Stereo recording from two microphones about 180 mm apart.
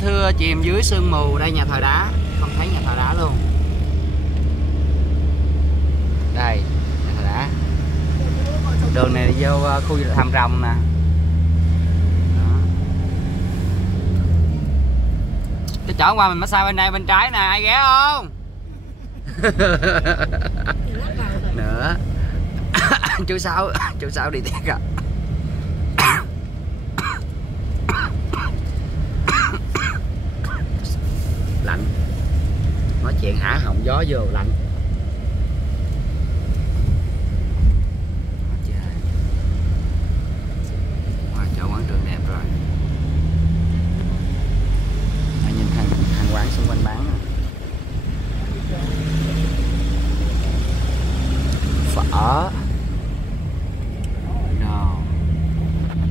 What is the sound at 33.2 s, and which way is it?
Speech, centre (ahead or behind).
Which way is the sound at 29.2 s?
20° left (ahead or behind).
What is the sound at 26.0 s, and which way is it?
Cough, 10° left (ahead or behind).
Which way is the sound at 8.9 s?
Centre (ahead or behind).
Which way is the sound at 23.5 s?
5° left (ahead or behind).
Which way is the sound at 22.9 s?
5° left (ahead or behind).